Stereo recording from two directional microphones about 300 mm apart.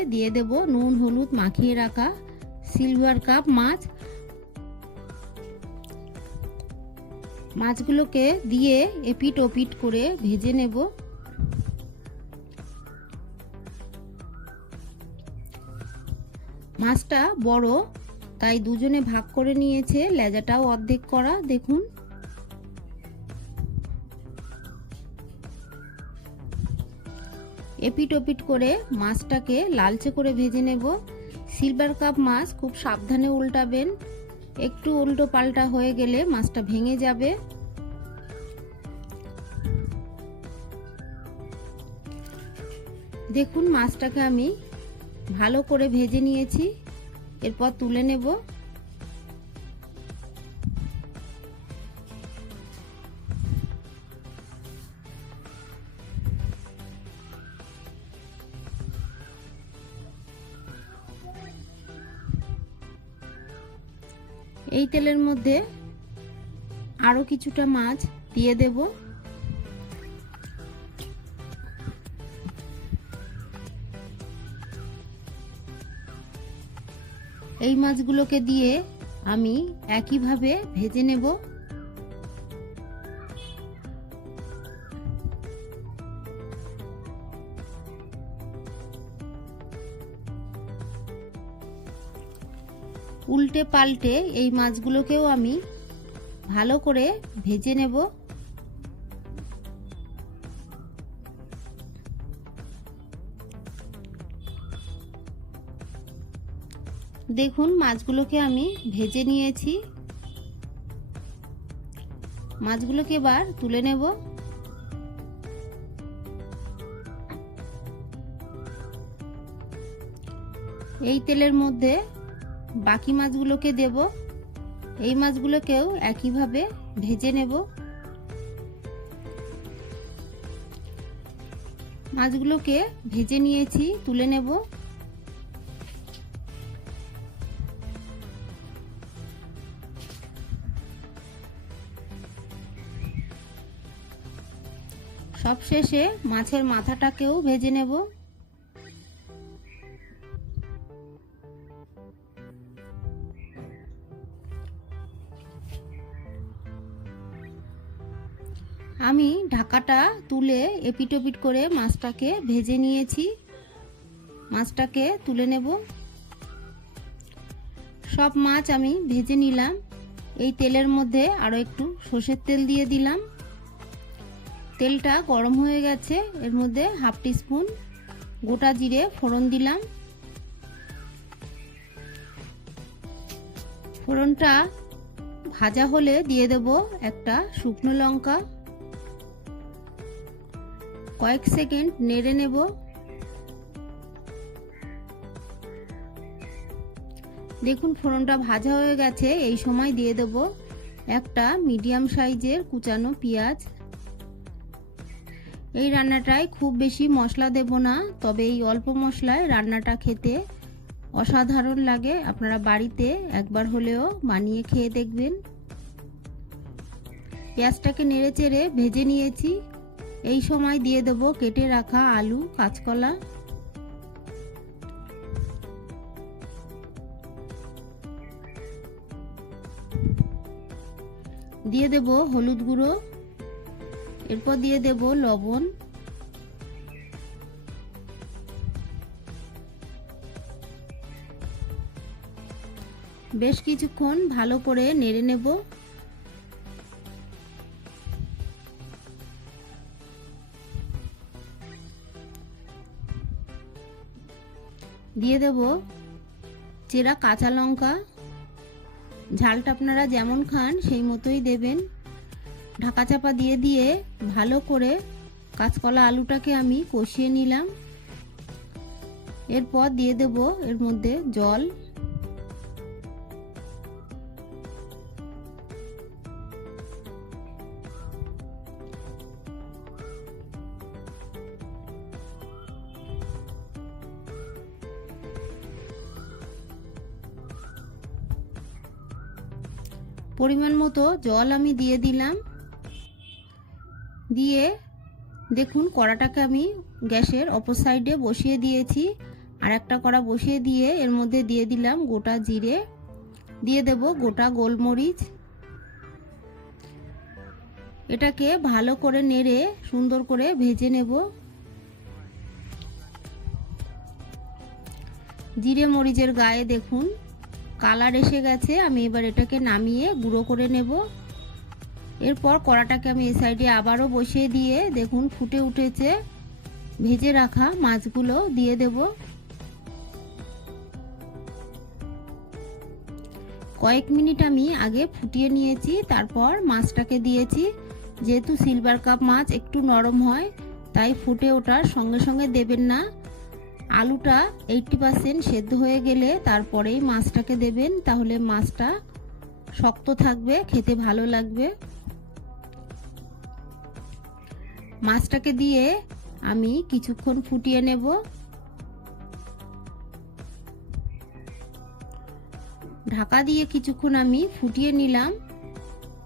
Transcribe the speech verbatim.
দিয়ে দেব নুন হলুদ মাখিয়ে রাখা সিলভার কাপ মাছ। মাছগুলোকে দিয়ে এপিট ওপিট করে ভেজে নেব। মাছটা বড় তাই দুজনে ভাগ করে নিয়েছে, লেজাটাও অর্ধেক করা দেখুন। এপিট ওপিট করে মাছটাকে লালচে করে ভেজে নেব। সিলভার কাপ মাছ খুব সাবধানে উল্টাবেন, একটু উল্টো পাল্টা হয়ে গেলে মাছটা ভেঙে যাবে। দেখুন মাছটাকে আমি ভালো করে ভেজে নিয়েছি, এরপর তুলে নেব। এই তেলের মধ্যে আরো কিছুটা মাছ দিয়ে দেব। এই মাছগুলোকে দিয়ে আমি একইভাবে ভেজে নেব। উল্টে পাল্টে এই মাছগুলোকেও আমি ভালো করে ভেজে নেব। দেখুন মাছগুলোকে আমি ভেজে নিয়েছি, মাছগুলোকে এবার তুলে নেব। এই তেলের মধ্যে বাকি মাছগুলোকে দেব, এই মাছগুলোকেও একইভাবে ভেজে নেব। মাছগুলোকে ভেজে নিয়েছি, তুলে নেব। সবশেষে মাছের মাথাটাকেও ভেজে নেব। আমি ঢাকাটা তুলে এপিট ওপিট করে মাছটাকে ভেজে নিয়েছি, মাছটাকে তুলে নেব। সব মাছ আমি ভেজে নিলাম। এই তেলের মধ্যে আরো একটু সর্ষের তেল দিয়ে দিলাম। তেলটা গরম হয়ে গেছে, এর মধ্যে হাফ টিস্পুন গোটা জিরে ফোড়ন দিলাম। ফোড়নটা ভাজা হলে দিয়ে দেব একটা শুকনো লঙ্কা। কয়েক সেকেন্ড নেড়ে নেব। দেখুন ফোড়নটা ভাজা হয়ে গেছে। এই সময় দিয়ে দেব একটা মিডিয়াম সাইজের কুচানো পেঁয়াজ। এই রান্নাটায় খুব বেশি মশলা দেব না, তবে এই অল্প মশলায় রান্নাটা খেতে অসাধারণ লাগে। আপনারা বাড়িতে একবার হলেও বানিয়ে খেয়ে দেখবেন। পেঁয়াজটাকে নেড়ে চেড়ে ভেজে নিয়েছি। এই সময় দিয়ে দেব কেটে রাখা আলু, কাঁচকলা। দিয়ে দেব হলুদ গুঁড়ো, এরপর দিয়ে দেব লবণ, বেশ কিছুক্ষণ ভালো করে নেড়ে নেব। দিয়ে দেব চেরা কাঁচা লঙ্কা। ঝালটা আপনারা যেমন খান সেই মতোই দেবেন। ঢাকা চাপা দিয়ে দিয়ে ভালো করে কাঁচকলা আলুটাকে আমি কষিয়ে নিলাম। এরপর দিয়ে দেব এর মধ্যে জল। পরিমাণ মতো জল আমি দিয়ে দিলাম। দিয়ে দেখুন কড়াটাকে আমি গ্যাসের অপর সাইডে বসিয়ে দিয়েছি। আর একটা কড়া বসিয়ে দিয়ে এর মধ্যে দিয়ে দিলাম গোটা জিরে, দিয়ে দেব গোটা গোলমরিচ। এটাকে ভালো করে নেড়ে সুন্দর করে ভেজে নেব। জিরে মরিচের গায়ে দেখুন কালার এসে গেছে। আমি এবার এটাকে নামিয়ে গুঁড়ো করে নেব। এরপর কড়াটাকে আমি এই সাইডে আবারও বসিয়ে দিয়ে দেখুন ফুটে উঠেছে। ভেজে রাখা মাছগুলো দিয়ে দেব। কয়েক মিনিট আমি আগে ফুটিয়ে নিয়েছি, তারপর মাছটাকে দিয়েছি। যেহেতু সিলভার কাপ মাছ একটু নরম হয়, তাই ফুটে ওঠার সঙ্গে সঙ্গে দেবেন না। আলুটা এইটটি পার্সেন্ট সেদ্ধ হয়ে গেলে তারপরেই মাছটাকে দেবেন, তাহলে মাছটা শক্ত থাকবে, খেতে ভালো লাগবে। মাছটাকে দিয়ে আমি কিছুক্ষণ ফুটিয়ে নেব। ঢাকা দিয়ে কিছুক্ষণ আমি ফুটিয়ে নিলাম।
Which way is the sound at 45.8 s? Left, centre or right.
Left.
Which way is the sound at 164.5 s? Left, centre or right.
Left.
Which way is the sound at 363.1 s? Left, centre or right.
Left.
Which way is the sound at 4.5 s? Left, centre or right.
Centre.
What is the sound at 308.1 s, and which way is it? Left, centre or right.
A woman's voice, left.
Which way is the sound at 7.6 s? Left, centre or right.
Left.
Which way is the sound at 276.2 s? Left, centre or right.
Centre.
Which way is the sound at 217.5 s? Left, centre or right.
Left.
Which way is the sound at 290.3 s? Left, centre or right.
Left.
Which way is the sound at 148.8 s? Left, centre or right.
Centre.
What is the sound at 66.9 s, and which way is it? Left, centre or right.
A woman's voice, left.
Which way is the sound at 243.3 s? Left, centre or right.
Left.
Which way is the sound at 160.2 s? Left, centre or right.
Left.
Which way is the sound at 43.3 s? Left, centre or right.
Left.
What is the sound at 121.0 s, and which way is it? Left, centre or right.
Speech, left.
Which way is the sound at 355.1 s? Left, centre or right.
Left.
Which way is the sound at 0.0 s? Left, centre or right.
Left.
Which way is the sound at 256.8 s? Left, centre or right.
Left.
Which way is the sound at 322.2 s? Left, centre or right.
Left.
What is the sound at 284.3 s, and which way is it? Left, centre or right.
Music, centre.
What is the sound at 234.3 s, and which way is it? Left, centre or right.
A woman's voice, left.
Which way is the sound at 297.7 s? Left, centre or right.
Left.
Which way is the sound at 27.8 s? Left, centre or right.
Left.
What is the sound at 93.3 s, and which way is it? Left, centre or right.
Speech, left.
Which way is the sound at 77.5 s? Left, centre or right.
Left.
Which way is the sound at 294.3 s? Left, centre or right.
Left.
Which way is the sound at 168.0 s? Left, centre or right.
Left.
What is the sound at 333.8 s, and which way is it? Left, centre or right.
A woman's voice, left.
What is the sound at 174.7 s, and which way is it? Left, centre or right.
A woman's voice, left.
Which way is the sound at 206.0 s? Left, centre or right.
Left.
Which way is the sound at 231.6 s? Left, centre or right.
Left.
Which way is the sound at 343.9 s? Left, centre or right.
Left.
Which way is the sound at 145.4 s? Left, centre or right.
Left.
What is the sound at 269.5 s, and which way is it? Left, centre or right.
A woman's voice, left.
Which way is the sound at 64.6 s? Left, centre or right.
Left.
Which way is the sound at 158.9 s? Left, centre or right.
Left.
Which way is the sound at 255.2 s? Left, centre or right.
Left.